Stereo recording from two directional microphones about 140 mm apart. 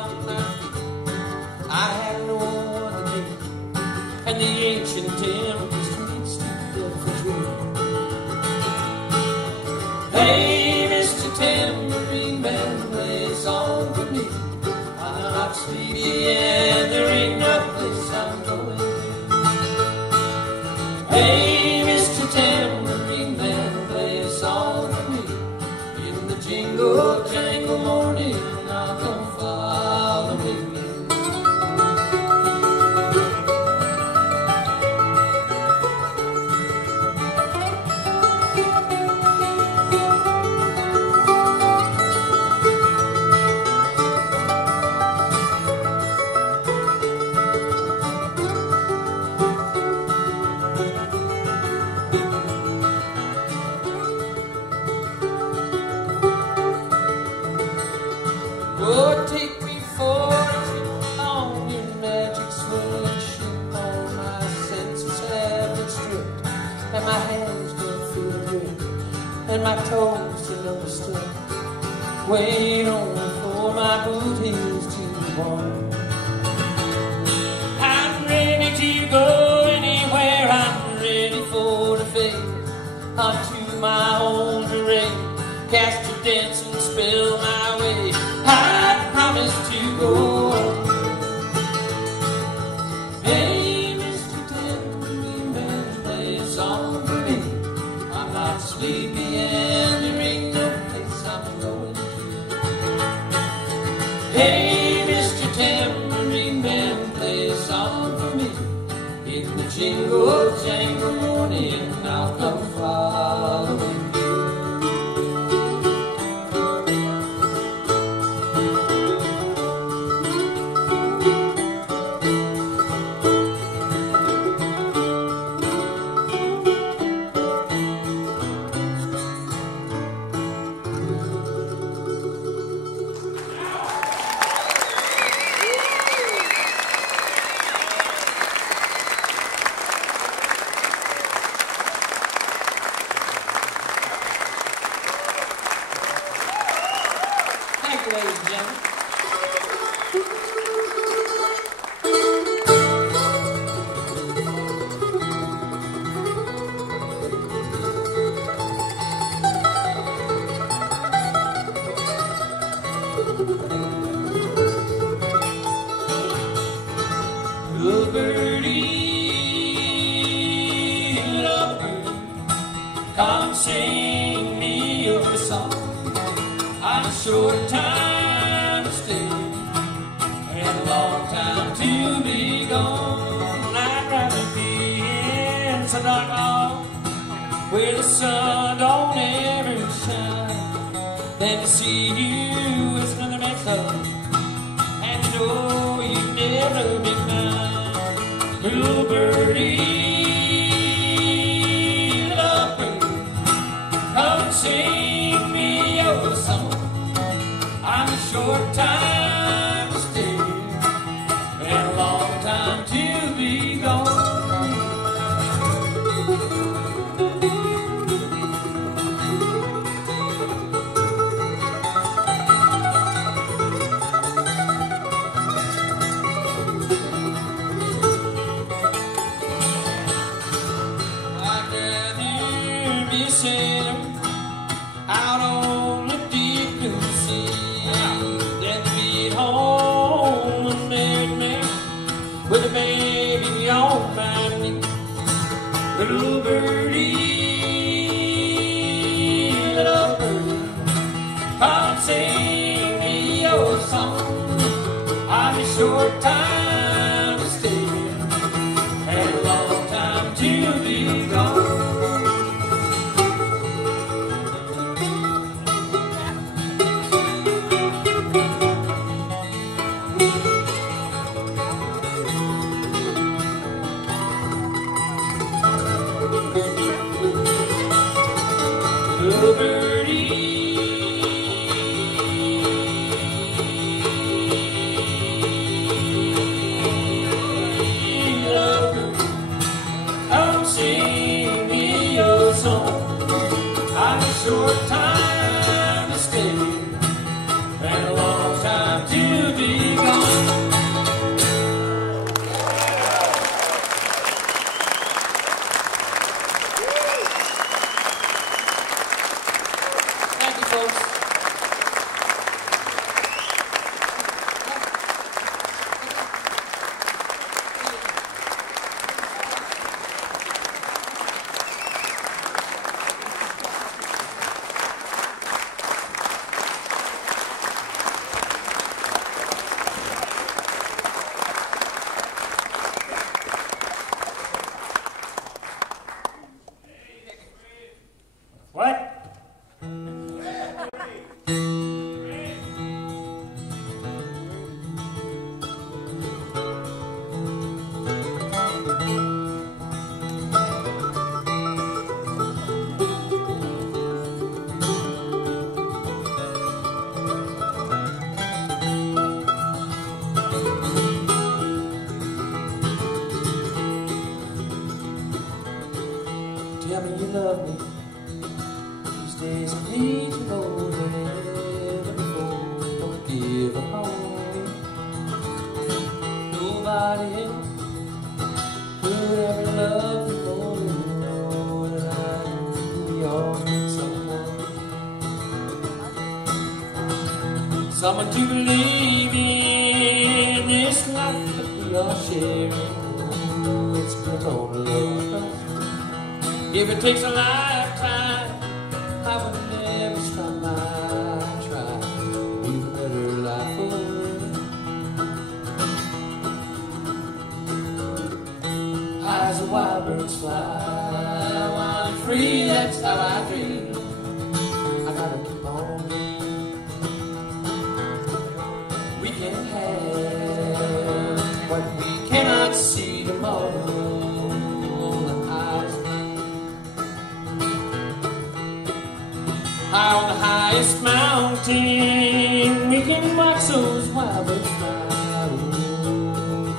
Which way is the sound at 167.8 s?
30° right (ahead or behind).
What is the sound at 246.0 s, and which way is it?
Music, 25° right (ahead or behind).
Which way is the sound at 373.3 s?
35° right (ahead or behind).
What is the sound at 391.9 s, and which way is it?
Music, 45° right (ahead or behind).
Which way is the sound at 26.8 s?
30° right (ahead or behind).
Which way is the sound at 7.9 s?
35° right (ahead or behind).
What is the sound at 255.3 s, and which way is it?
Music, 35° right (ahead or behind).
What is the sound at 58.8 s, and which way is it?
Music, 35° right (ahead or behind).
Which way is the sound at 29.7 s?
40° right (ahead or behind).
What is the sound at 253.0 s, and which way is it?
Music, 40° right (ahead or behind).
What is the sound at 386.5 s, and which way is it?
Music, 35° right (ahead or behind).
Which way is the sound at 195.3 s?
40° right (ahead or behind).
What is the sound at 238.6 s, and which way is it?
Music, 45° right (ahead or behind).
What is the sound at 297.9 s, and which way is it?
Jingle bell, 40° right (ahead or behind).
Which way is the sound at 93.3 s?
40° right (ahead or behind).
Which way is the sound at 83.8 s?
30° right (ahead or behind).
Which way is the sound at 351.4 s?
20° right (ahead or behind).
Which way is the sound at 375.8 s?
35° right (ahead or behind).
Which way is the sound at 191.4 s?
40° right (ahead or behind).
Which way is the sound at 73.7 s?
35° right (ahead or behind).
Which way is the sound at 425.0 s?
40° right (ahead or behind).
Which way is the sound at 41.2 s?
35° right (ahead or behind).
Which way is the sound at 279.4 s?
35° right (ahead or behind).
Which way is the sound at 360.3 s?
40° right (ahead or behind).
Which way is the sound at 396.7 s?
40° right (ahead or behind).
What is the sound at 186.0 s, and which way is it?
Music, 35° right (ahead or behind).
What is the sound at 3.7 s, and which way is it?
Music, 35° right (ahead or behind).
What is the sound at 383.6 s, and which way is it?
Music, 35° right (ahead or behind).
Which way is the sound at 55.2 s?
40° right (ahead or behind).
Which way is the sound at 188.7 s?
40° right (ahead or behind).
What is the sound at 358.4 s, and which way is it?
Music, 35° right (ahead or behind).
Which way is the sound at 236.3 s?
40° right (ahead or behind).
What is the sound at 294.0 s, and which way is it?
Music, 35° right (ahead or behind).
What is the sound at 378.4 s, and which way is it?
Music, 35° right (ahead or behind).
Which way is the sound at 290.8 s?
40° right (ahead or behind).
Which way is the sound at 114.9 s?
40° right (ahead or behind).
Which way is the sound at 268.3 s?
45° right (ahead or behind).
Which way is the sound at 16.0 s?
35° right (ahead or behind).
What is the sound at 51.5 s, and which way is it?
Music, 45° right (ahead or behind).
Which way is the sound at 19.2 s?
35° right (ahead or behind).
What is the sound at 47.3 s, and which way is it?
Music, 35° right (ahead or behind).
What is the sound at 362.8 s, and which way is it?
Music, 35° right (ahead or behind).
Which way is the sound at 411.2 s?
35° right (ahead or behind).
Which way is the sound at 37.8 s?
45° right (ahead or behind).